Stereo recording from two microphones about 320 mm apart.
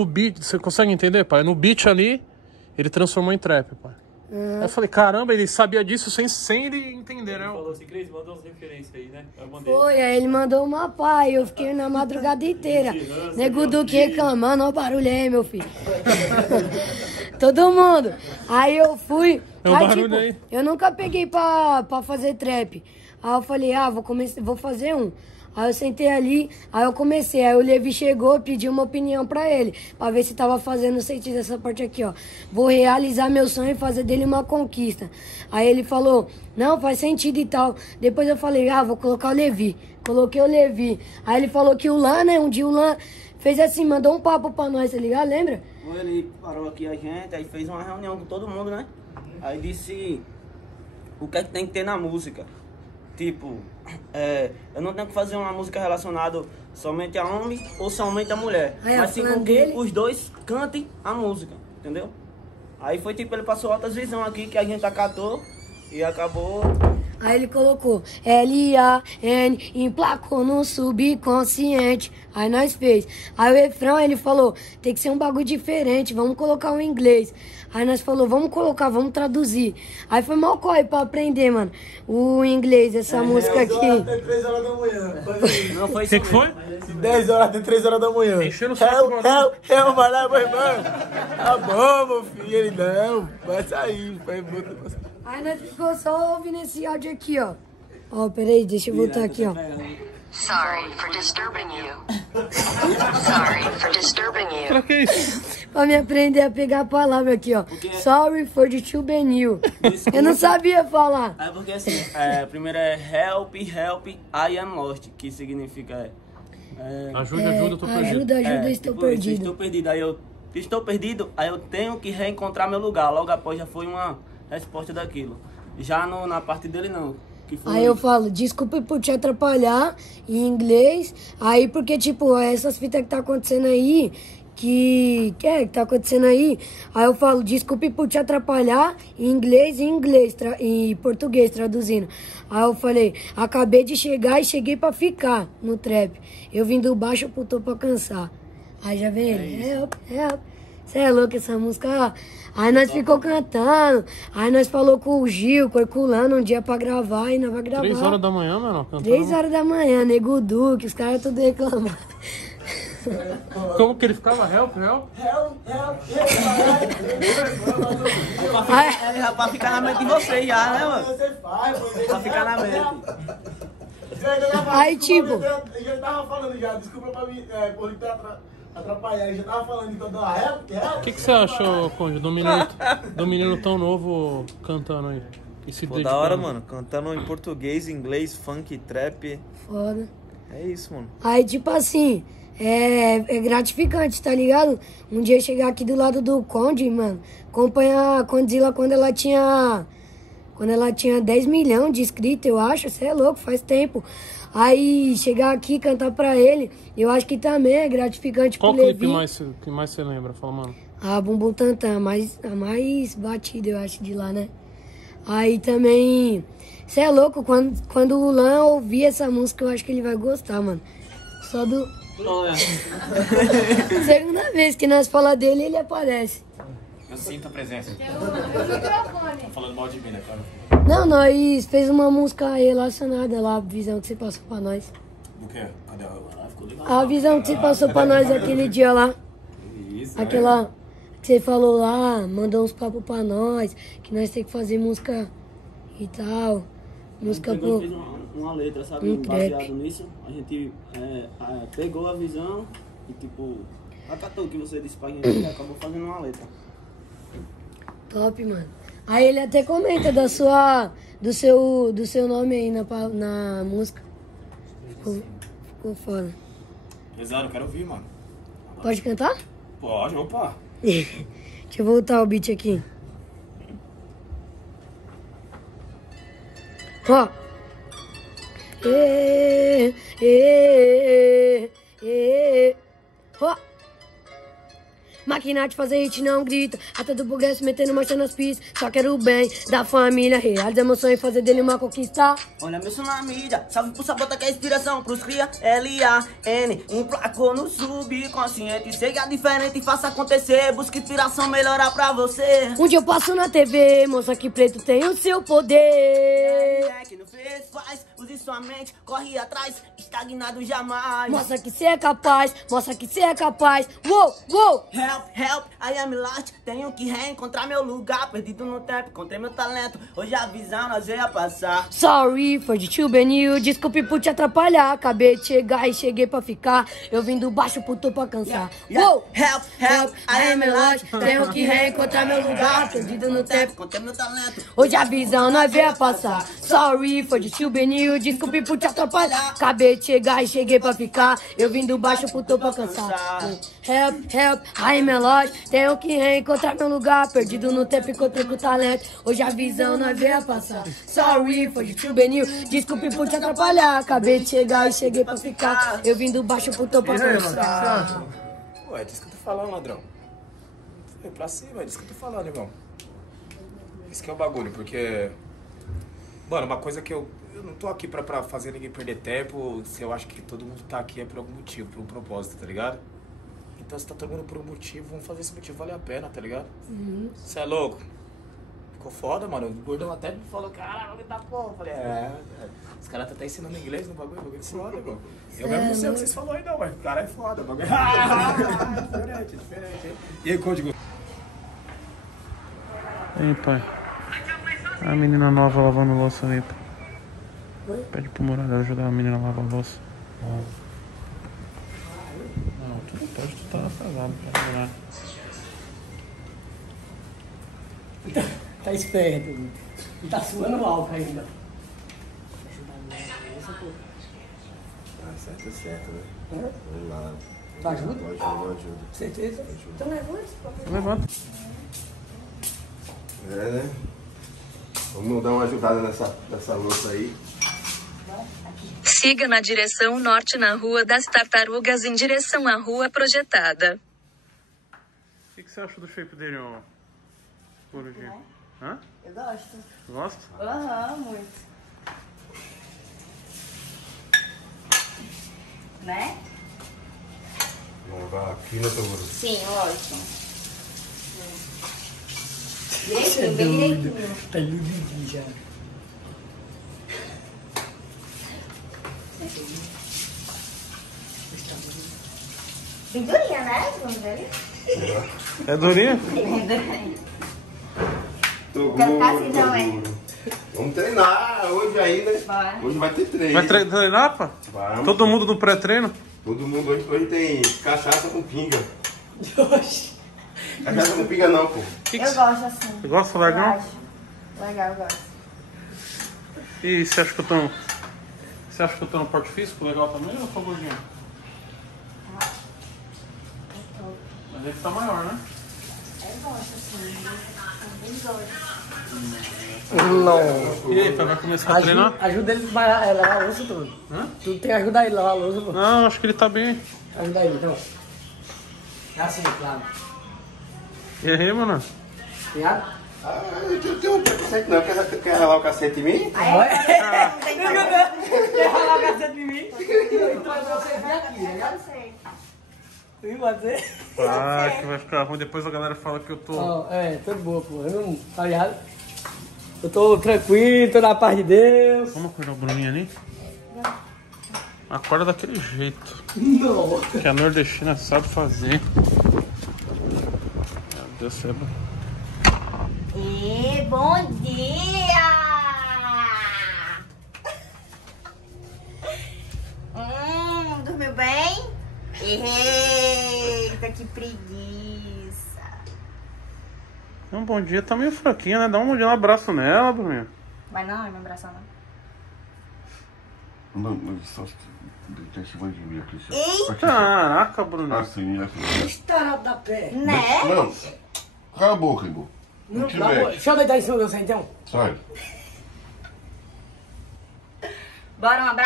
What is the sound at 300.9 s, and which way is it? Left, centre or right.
A woman's voice, centre.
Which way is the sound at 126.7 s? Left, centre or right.
Centre.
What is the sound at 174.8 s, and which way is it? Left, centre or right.
A woman's voice, centre.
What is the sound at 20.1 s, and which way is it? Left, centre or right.
Speech, centre.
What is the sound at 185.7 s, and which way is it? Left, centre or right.
Speech, centre.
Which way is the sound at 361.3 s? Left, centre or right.
Centre.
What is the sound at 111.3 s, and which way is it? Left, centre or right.
Speech, centre.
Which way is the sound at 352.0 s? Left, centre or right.
Centre.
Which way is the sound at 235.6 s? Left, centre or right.
Centre.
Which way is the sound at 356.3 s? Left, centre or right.
Centre.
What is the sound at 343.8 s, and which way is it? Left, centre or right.
Speech, centre.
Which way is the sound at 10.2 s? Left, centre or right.
Centre.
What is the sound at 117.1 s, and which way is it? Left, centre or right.
A woman's voice, centre.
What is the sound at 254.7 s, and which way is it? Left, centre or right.
A man's voice, centre.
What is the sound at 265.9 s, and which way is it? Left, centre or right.
Speech, centre.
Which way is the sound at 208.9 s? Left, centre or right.
Centre.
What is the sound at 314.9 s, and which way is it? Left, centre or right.
Speech, centre.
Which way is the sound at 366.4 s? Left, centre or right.
Centre.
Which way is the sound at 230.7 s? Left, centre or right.
Centre.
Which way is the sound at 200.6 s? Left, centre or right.
Centre.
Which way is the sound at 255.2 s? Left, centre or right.
Centre.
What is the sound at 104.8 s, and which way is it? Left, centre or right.
A woman's voice, right.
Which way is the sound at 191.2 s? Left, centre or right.
Centre.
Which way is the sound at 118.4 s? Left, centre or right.
Centre.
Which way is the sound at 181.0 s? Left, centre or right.
Right.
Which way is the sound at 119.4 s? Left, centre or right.
Centre.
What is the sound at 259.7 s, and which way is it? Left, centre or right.
Speech, centre.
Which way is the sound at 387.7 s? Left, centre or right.
Centre.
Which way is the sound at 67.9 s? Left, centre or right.
Centre.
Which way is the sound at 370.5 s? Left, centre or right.
Centre.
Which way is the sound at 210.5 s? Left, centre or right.
Centre.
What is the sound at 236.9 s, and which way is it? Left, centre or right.
A woman's voice, centre.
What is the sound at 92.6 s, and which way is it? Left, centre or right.
Speech, centre.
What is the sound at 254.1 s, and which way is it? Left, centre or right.
A woman's voice, centre.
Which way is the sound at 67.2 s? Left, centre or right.
Right.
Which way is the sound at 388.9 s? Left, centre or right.
Centre.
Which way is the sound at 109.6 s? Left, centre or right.
Right.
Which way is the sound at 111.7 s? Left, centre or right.
Centre.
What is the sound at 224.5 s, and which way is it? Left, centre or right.
A woman's voice, centre.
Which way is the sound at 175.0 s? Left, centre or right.
Centre.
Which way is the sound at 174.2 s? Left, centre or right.
Centre.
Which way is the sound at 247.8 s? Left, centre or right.
Centre.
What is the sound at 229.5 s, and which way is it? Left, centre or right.
Speech, centre.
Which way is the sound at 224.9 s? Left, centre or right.
Centre.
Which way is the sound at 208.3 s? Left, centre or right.
Centre.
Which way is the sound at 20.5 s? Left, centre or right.
Centre.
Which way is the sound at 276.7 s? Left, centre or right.
Centre.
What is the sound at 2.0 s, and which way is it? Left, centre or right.
Speech, right.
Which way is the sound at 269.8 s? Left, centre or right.
Centre.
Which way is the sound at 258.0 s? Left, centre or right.
Right.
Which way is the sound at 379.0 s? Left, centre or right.
Centre.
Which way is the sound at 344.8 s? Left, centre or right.
Centre.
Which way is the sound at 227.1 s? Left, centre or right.
Centre.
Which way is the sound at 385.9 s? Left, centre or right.
Centre.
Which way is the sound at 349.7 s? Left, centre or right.
Right.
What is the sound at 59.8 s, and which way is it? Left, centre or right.
A man's voice, centre.